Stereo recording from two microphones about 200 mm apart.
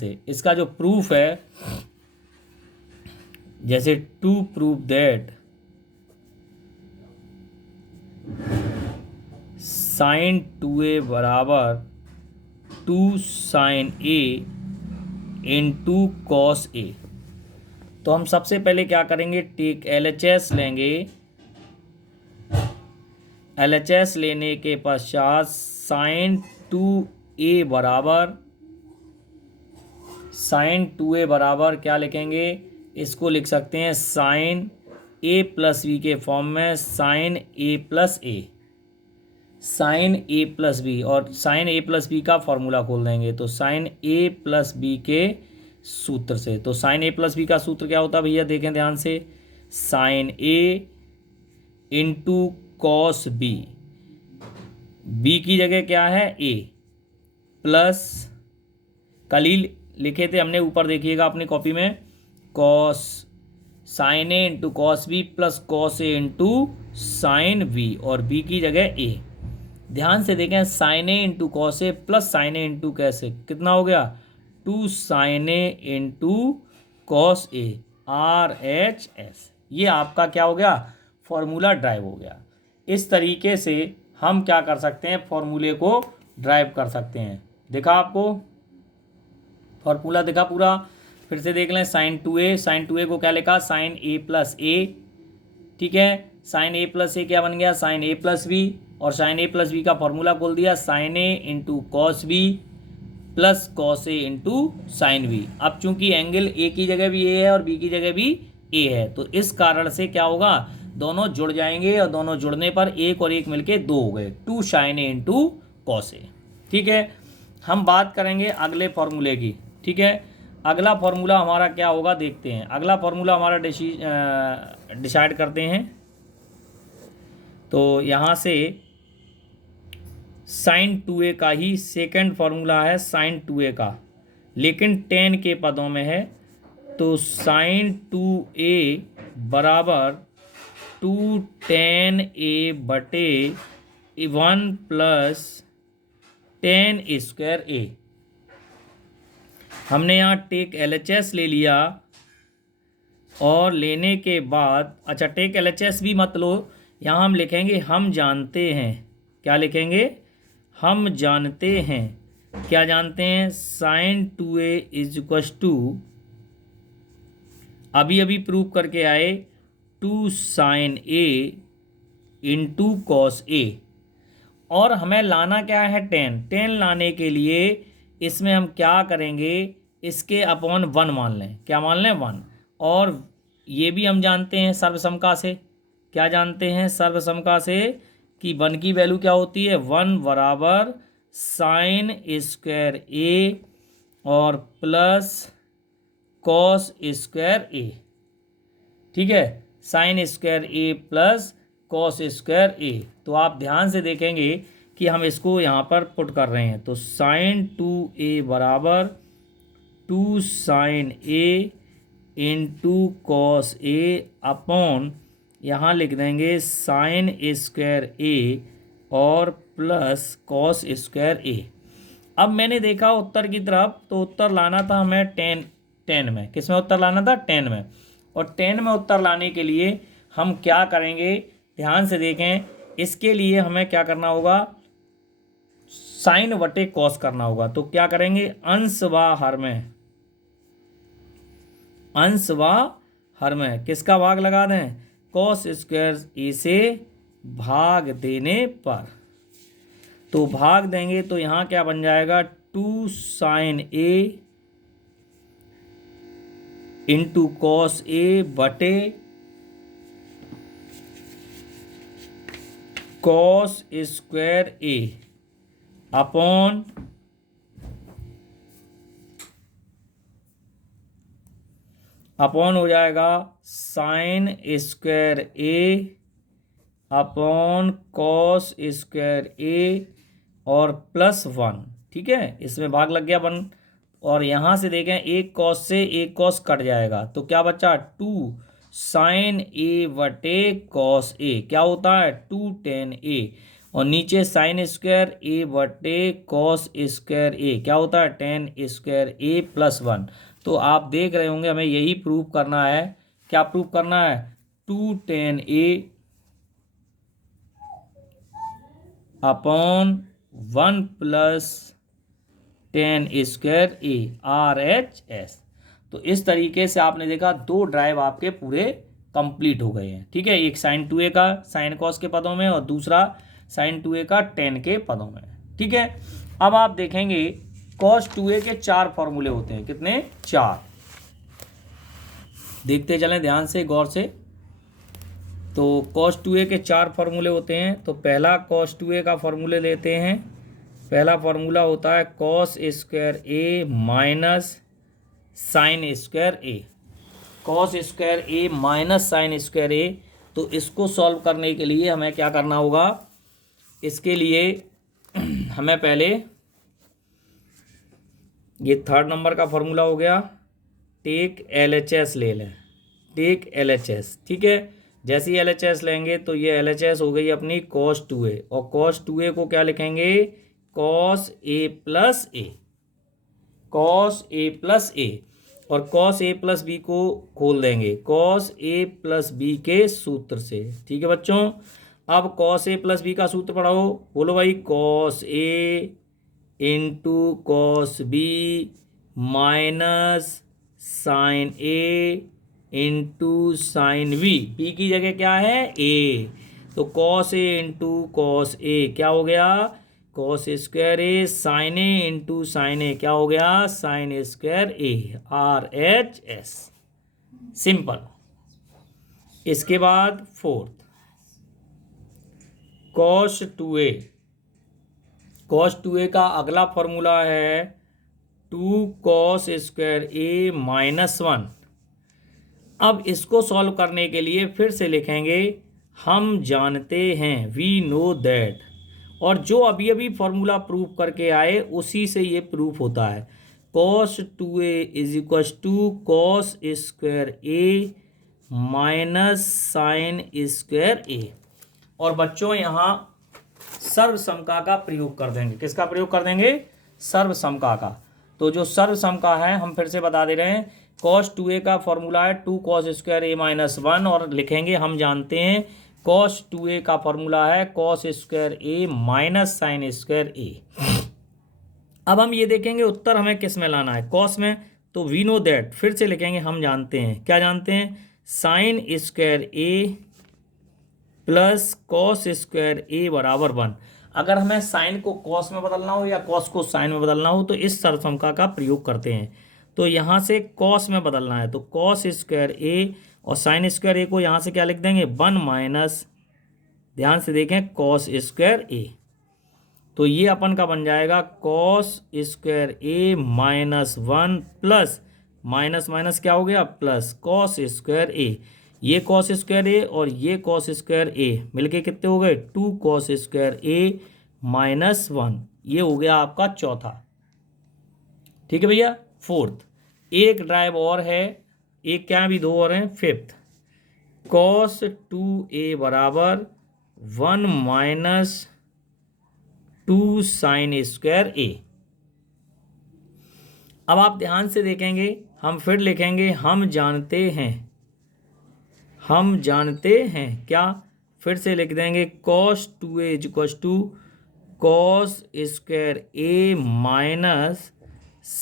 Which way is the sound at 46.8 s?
30° left (ahead or behind).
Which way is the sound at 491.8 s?
40° left (ahead or behind).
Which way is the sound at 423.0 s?
35° left (ahead or behind).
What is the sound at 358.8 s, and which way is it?
Speech, 35° left (ahead or behind).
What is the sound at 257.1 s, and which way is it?
Speech, 35° left (ahead or behind).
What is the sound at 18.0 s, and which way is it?
Speech, 35° left (ahead or behind).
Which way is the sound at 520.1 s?
45° left (ahead or behind).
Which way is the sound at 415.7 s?
35° left (ahead or behind).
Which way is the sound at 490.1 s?
35° left (ahead or behind).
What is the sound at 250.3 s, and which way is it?
Speech, 35° left (ahead or behind).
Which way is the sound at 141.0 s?
40° left (ahead or behind).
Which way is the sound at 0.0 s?
30° left (ahead or behind).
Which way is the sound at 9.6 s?
35° left (ahead or behind).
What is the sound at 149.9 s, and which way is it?
Speech, 40° left (ahead or behind).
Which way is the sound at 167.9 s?
40° left (ahead or behind).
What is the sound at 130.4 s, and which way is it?
Speech, 35° left (ahead or behind).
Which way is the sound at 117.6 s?
20° left (ahead or behind).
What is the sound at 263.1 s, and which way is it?
Speech, 35° left (ahead or behind).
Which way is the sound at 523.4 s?
35° left (ahead or behind).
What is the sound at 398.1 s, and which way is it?
Speech, 35° left (ahead or behind).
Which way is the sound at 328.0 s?
15° left (ahead or behind).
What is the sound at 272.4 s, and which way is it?
Speech, 35° left (ahead or behind).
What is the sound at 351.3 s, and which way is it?
Speech, 25° left (ahead or behind).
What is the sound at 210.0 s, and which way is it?
Speech, 40° left (ahead or behind).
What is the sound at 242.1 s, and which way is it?
Speech, 35° left (ahead or behind).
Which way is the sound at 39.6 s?
25° left (ahead or behind).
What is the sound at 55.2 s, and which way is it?
Speech, 30° left (ahead or behind).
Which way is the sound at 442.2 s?
30° left (ahead or behind).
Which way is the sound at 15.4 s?
35° left (ahead or behind).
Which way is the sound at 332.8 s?
30° left (ahead or behind).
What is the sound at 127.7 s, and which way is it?
Speech, 35° left (ahead or behind).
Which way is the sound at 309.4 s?
30° left (ahead or behind).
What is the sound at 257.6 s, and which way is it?
Speech, 35° left (ahead or behind).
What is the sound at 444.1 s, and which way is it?
Speech, 40° left (ahead or behind).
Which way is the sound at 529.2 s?
40° left (ahead or behind).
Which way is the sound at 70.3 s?
30° left (ahead or behind).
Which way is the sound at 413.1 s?
35° left (ahead or behind).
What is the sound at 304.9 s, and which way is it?
Speech, 25° left (ahead or behind).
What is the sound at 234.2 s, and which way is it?
Speech, 35° left (ahead or behind).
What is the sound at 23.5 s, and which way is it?
Speech, 35° left (ahead or behind).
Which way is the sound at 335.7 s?
30° left (ahead or behind).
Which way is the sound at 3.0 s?
35° left (ahead or behind).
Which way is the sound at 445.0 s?
40° left (ahead or behind).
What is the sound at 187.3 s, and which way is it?
Speech, 35° left (ahead or behind).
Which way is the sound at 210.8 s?
40° left (ahead or behind).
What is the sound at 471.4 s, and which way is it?
Speech, 35° left (ahead or behind).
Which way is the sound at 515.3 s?
45° left (ahead or behind).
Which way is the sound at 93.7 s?
25° left (ahead or behind).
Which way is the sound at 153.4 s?
40° left (ahead or behind).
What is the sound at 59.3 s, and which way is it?
Speech, 35° left (ahead or behind).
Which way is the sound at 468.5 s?
35° left (ahead or behind).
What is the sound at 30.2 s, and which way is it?
Speech, 25° left (ahead or behind).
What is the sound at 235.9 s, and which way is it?
Speech, 25° left (ahead or behind).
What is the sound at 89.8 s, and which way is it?
Speech, 20° left (ahead or behind).